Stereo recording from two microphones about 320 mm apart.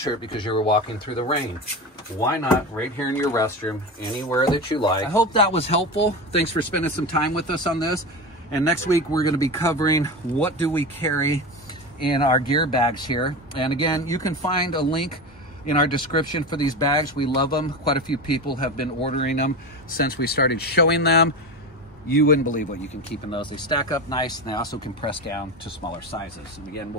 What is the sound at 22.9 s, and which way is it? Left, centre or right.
Speech, centre.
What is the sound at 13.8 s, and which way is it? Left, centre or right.
Speech, centre.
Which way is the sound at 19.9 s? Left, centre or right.
Left.